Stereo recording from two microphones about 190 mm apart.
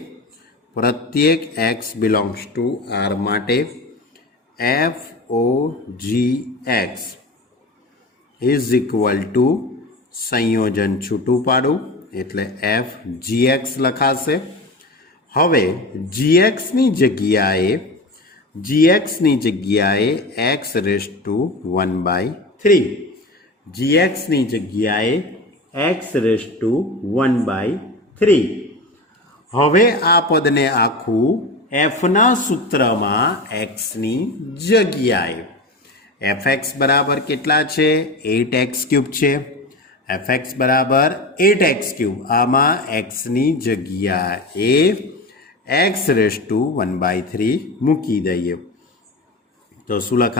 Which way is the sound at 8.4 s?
50° left (ahead or behind).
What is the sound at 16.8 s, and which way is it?
Speech, 50° left (ahead or behind).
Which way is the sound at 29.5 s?
30° left (ahead or behind).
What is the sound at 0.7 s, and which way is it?
A man's voice, 50° left (ahead or behind).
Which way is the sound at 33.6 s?
60° left (ahead or behind).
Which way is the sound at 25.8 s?
10° left (ahead or behind).